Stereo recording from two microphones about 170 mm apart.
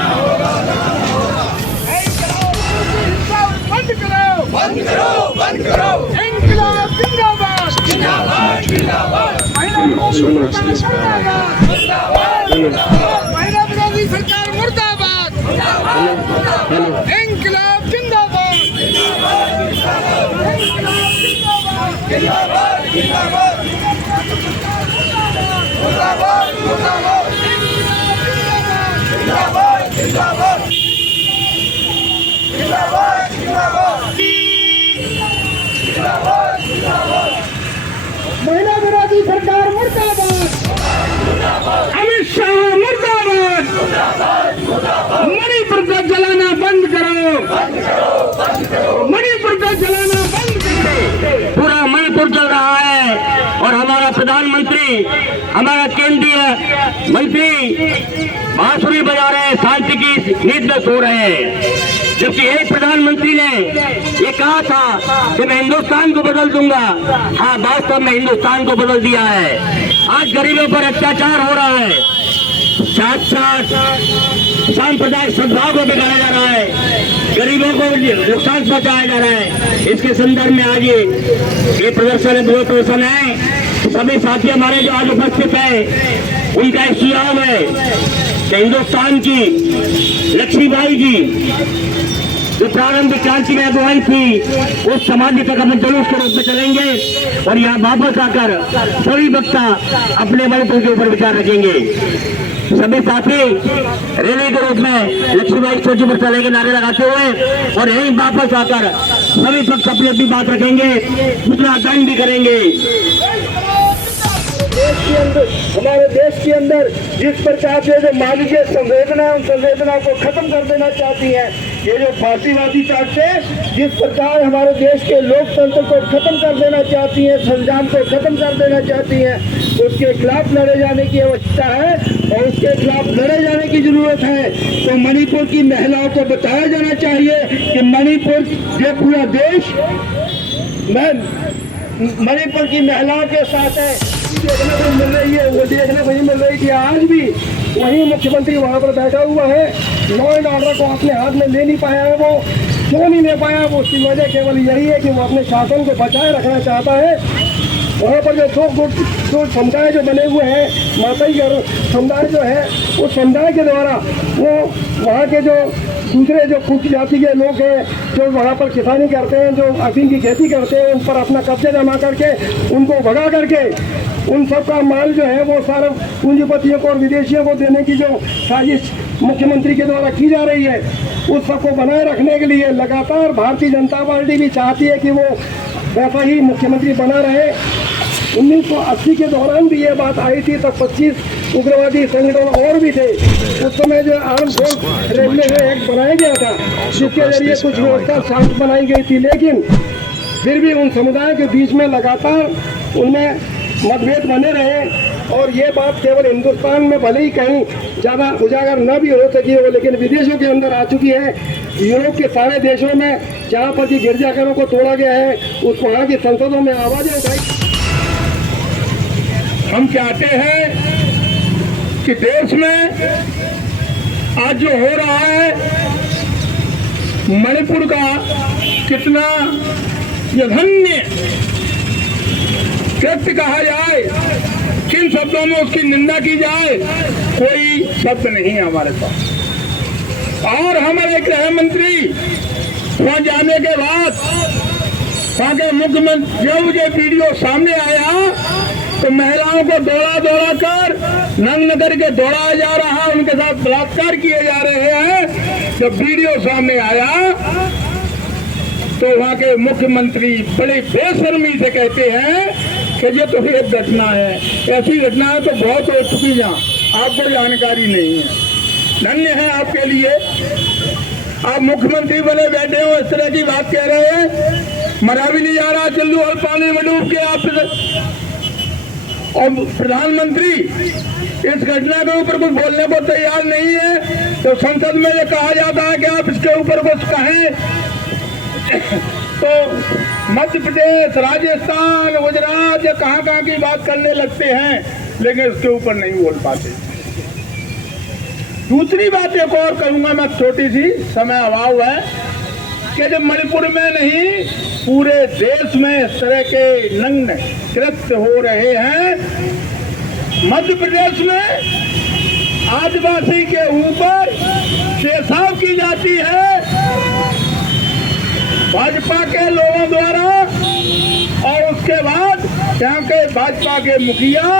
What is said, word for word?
बंद करो बंद करो इंकलाब जिंदाबाद जिंदाबाद जिंदाबाद also announced this महिला विरोधी सरकार मुर्दाबाद इंकलाब जिंदाबाद जिंदाबाद जिंदाबाद मुर्दाबाद मुर्दाबाद जिंदाबाद जिंदाबाद जिंदाबाद जिंदाबाद महिला विरोधी सरकार मुर्दाबाद अमित शाह मुर्दाबाद मणिपुर को जलाना बंद करो मणिपुर को जलाना बंद करो। पूरा मणिपुर जल रहा है और हमारा प्रधानमंत्री हमारा केंद्रीय मंत्री बांसुरी बजा रहे हैं, शांति की नींद में सो रहे हैं, जबकि एक प्रधानमंत्री ने ये कहा था कि मैं हिंदुस्तान को बदल दूंगा। हाँ, वास्तव में हिंदुस्तान को बदल दिया है। आज गरीबों पर अत्याचार हो रहा है, साथ साथ सांप्रदायिक सद्भाव को बिगाड़ा जा रहा है, गरीबों को नुकसान पहुंचाया जा रहा है। इसके संदर्भ में आज ये प्रदर्शन बहुत प्रदर्शन है। सभी साथी हमारे जो आज उपस्थित है उनका एक सुझाव है कि हिंदुस्तान की लक्ष्मीबाई जी जो प्रारंभिक क्रांति में अगुवाई थी उस समाधि तक अपने जुलूस के रूप में चलेंगे और यहाँ वापस आकर सभी वक्ता अपने मणिपुर के ऊपर विचार रखेंगे। सभी साथी रैली के रूप में लक्ष्मीबाई चोटी पर चलेंगे नारे लगाते हुए और यहीं वापस आकर सभी पक्ष अपनी अपनी बात रखेंगे, दूसरा दंड भी करेंगे। देश के अंदर हमारे देश के अंदर जिस प्रकार से जो मानवीय संवेदना उन संवेदना को खत्म कर देना चाहती है, ये जो फांसीवादी ताकतें जिस प्रकार हमारे देश के लोकतंत्र को खत्म कर देना चाहती हैं, संविधान को खत्म कर देना चाहती हैं, उसके खिलाफ लड़े जाने की आवश्यकता है और उसके खिलाफ लड़े जाने की जरूरत है। तो मणिपुर की महिलाओं को बताया जाना चाहिए कि मणिपुर ये पूरा देश मैं मणिपुर की महिलाओं के साथ है। देखने को मिल रही है वो देखने को ही मिल रही थी। आज भी वही मुख्यमंत्री वहाँ पर बैठा हुआ है, लॉ एंड ऑर्डर को अपने हाथ में ले नहीं पाया है। वो क्यों नहीं ले पाया? वो उसकी वजह केवल यही है कि वो अपने शासन को बचाए रखना चाहता है। वहाँ पर जो दो गुट जो समुदाय जो बने हुए हैं, माताई समुदाय जो है, उस समुदाय के द्वारा वो वहाँ के जो दूसरे जो कुछ जाति के लोग हैं जो वहाँ पर किसानी करते हैं, जो अफीम की खेती करते हैं, उन पर अपना कब्जा जमा करके उनको भगा करके उन सबका माल जो है वो सारा पूंजीपतियों को और विदेशियों को देने की जो साजिश मुख्यमंत्री के द्वारा की जा रही है, उस सबको बनाए रखने के लिए लगातार भारतीय जनता पार्टी भी चाहती है कि वो वैसा ही मुख्यमंत्री बना रहे। उन्नीस सौ अस्सी के दौरान भी ये बात आई थी, तब पच्चीस उग्रवादी संगठन और भी थे। उस समय जो आर्म फोर्स रेगुलेशन एक्ट बनाया गया था, जिसके जरिए कुछ व्यवस्था शांत बनाई गई थी, लेकिन फिर भी उन समुदायों के बीच में लगातार उनमें मतभेद बने रहे। और ये बात केवल हिंदुस्तान में भले ही कहीं ज़्यादा उजागर न भी हो सकी हो, लेकिन विदेशों के अंदर आ चुकी है। यूरोप के सारे देशों में जहाँ पर कि गिरजाघरों को तोड़ा गया है, उस वहाँ की संसदों में आवाज़ें उठाई। हम चाहते हैं कि देश में आज जो हो रहा है, मणिपुर का कितना जघन्य कृत्य कहा जाए, किन शब्दों में उसकी निंदा की जाए, कोई शब्द नहीं है हमारे पास। और हमारे गृह मंत्री वहां जाने के बाद वहां के मुख्यमंत्री जब मुझे वीडियो सामने आया तो महिलाओं को दौड़ा दौड़ा कर नग्न करके दौड़ाया जा रहा है, उनके साथ बलात्कार किए जा रहे हैं। जब वीडियो सामने आया तो वहां के मुख्यमंत्री बड़े बेशर्मी से कहते हैं कि ये तो एक घटना है, ऐसी घटनाएं तो बहुत हो चुकी हैं, आपको जानकारी नहीं है। धन्य है आपके लिए, आप मुख्यमंत्री बने बैठे हो, इस तरह की बात कह रहे हैं। मरा भी नहीं जा रहा चल्लू और पानी में डूब के आप, और प्रधानमंत्री इस घटना के ऊपर कुछ बोलने को तैयार नहीं है। तो संसद में ये कहा जाता है कि आप इसके ऊपर कुछ कहें, तो मध्य प्रदेश, राजस्थान, गुजरात या कहाँ कहाँ की बात करने लगते हैं, लेकिन उसके ऊपर नहीं बोल पाते। दूसरी बात एक और कहूँगा मैं, छोटी सी, समय अभाव है, कि जब मणिपुर में नहीं पूरे देश में इस तरह के नग्न कृत्य हो रहे हैं। मध्य प्रदेश में आदिवासी के ऊपर पेशाब की जाती है भाजपा के लोगों द्वारा, और उसके बाद यहाँ के भाजपा के मुखिया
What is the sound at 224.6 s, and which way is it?
A man's voice, 40° left (ahead or behind).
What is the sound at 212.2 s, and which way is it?
A man's voice, 55° left (ahead or behind).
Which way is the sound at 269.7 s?
25° left (ahead or behind).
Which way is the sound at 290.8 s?
25° left (ahead or behind).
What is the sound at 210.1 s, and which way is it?
A man's voice, 60° left (ahead or behind).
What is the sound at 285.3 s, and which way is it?
A man's voice, 45° left (ahead or behind).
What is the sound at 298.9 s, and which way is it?
A man's voice, 20° left (ahead or behind).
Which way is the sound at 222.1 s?
40° left (ahead or behind).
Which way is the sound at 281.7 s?
25° left (ahead or behind).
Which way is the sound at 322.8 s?
20° left (ahead or behind).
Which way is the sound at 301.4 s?
25° left (ahead or behind).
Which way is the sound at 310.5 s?
20° left (ahead or behind).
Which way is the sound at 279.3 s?
25° left (ahead or behind).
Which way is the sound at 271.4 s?
25° left (ahead or behind).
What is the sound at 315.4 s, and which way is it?
A man's voice, 25° left (ahead or behind).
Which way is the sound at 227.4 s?
35° left (ahead or behind).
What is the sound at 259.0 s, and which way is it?
A man's voice, 40° left (ahead or behind).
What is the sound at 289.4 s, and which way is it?
Speech, 35° left (ahead or behind).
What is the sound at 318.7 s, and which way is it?
A man's voice, 20° left (ahead or behind).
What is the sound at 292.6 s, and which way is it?
A man's voice, 50° left (ahead or behind).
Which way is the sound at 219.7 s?
40° left (ahead or behind).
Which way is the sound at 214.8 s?
60° left (ahead or behind).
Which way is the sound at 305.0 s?
25° left (ahead or behind).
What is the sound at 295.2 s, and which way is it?
A man's voice, 20° left (ahead or behind).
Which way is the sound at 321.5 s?
20° left (ahead or behind).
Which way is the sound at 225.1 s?
60° left (ahead or behind).